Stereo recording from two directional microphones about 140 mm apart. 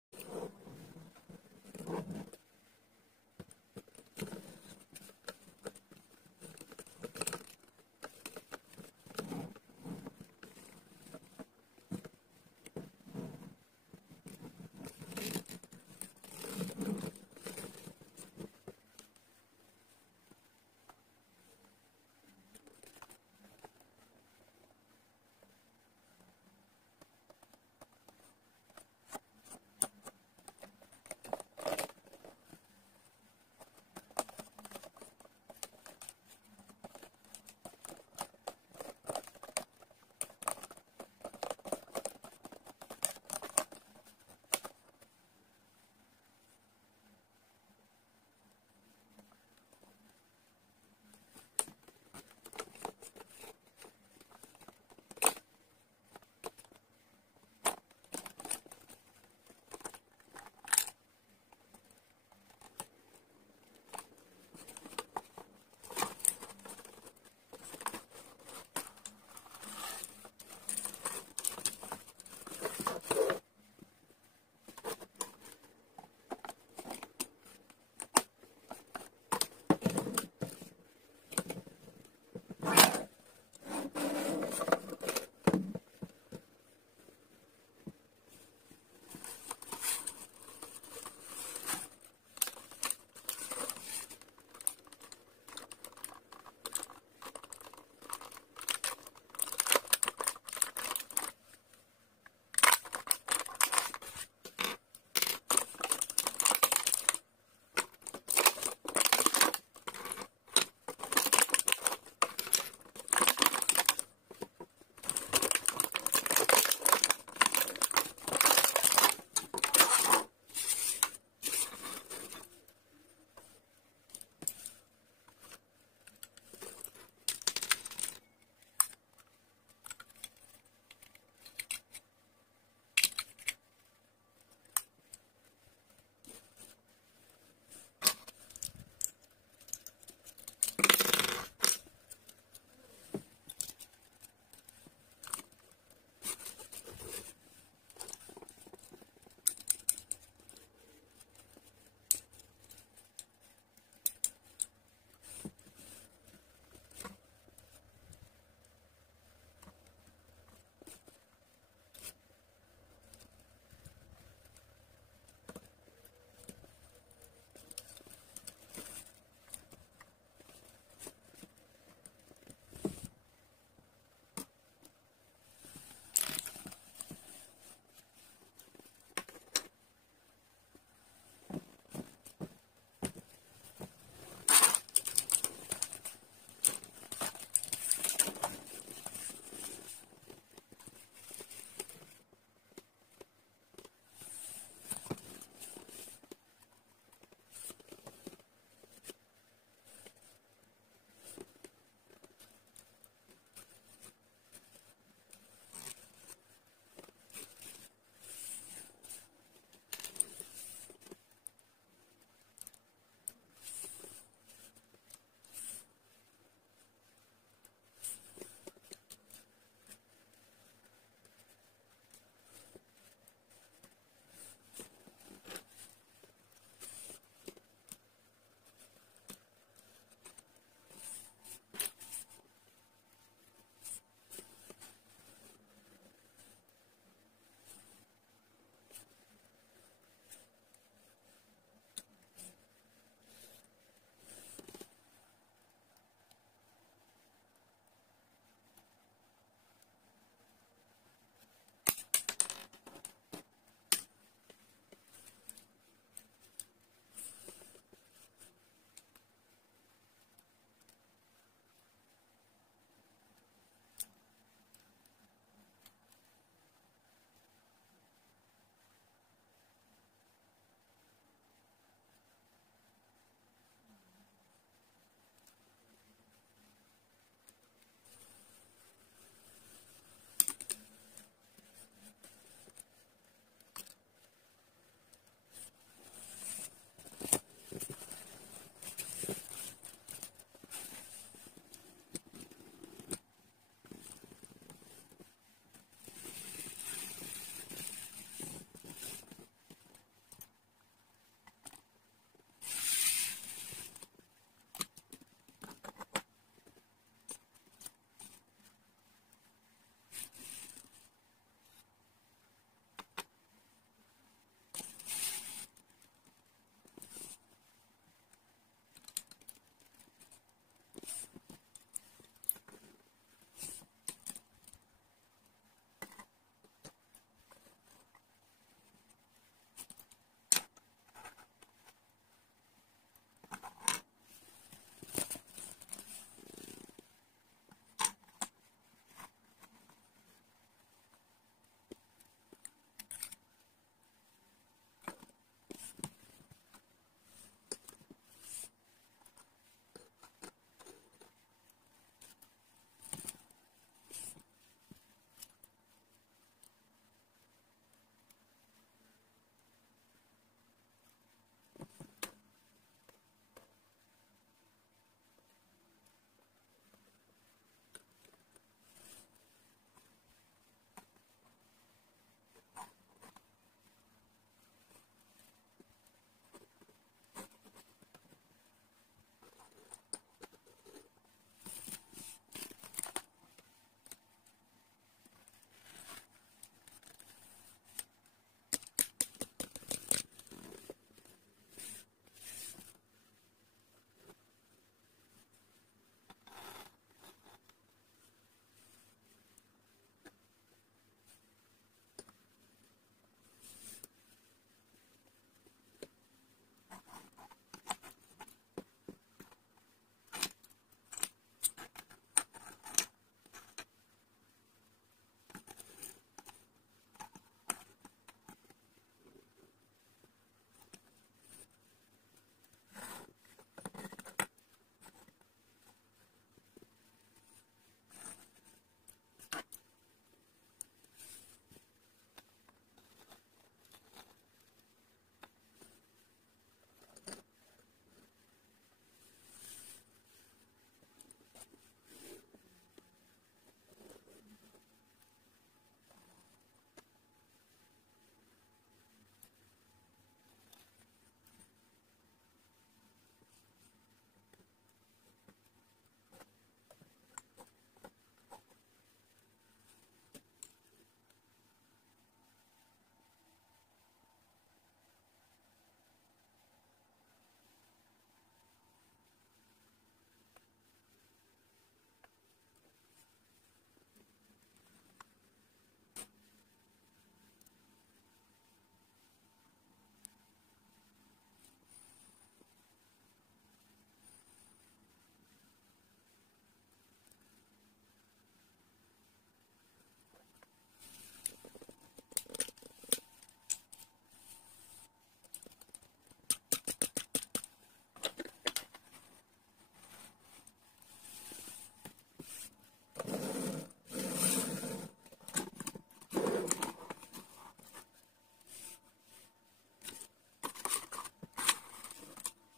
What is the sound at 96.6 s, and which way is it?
Typing, centre (ahead or behind).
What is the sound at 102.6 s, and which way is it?
Scissors, 5° left (ahead or behind).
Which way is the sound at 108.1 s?
20° left (ahead or behind).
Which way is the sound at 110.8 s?
15° left (ahead or behind).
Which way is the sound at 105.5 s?
10° left (ahead or behind).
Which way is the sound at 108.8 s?
5° left (ahead or behind).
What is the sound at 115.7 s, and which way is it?
Crumpling, 20° left (ahead or behind).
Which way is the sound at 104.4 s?
Centre (ahead or behind).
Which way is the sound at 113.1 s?
10° left (ahead or behind).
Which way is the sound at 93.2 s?
Centre (ahead or behind).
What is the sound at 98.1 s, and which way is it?
Computer keyboard, 5° left (ahead or behind).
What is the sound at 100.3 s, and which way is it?
Typing, 5° left (ahead or behind).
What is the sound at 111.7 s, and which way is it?
Typing, 10° left (ahead or behind).